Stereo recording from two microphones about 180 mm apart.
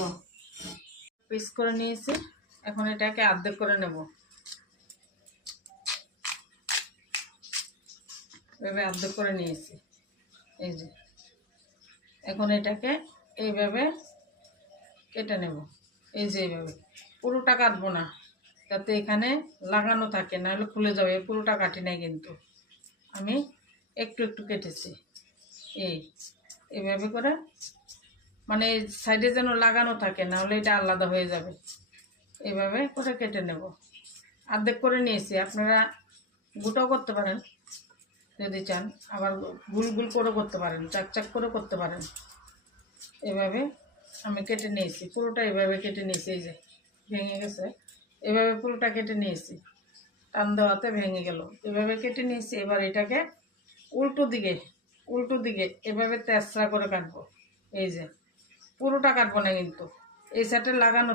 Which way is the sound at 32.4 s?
55° left (ahead or behind).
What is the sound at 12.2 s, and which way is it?
Speech, 55° left (ahead or behind).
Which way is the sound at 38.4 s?
55° left (ahead or behind).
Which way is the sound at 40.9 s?
55° left (ahead or behind).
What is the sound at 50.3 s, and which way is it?
Speech, 55° left (ahead or behind).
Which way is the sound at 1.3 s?
65° left (ahead or behind).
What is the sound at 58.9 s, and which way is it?
Speech, 50° left (ahead or behind).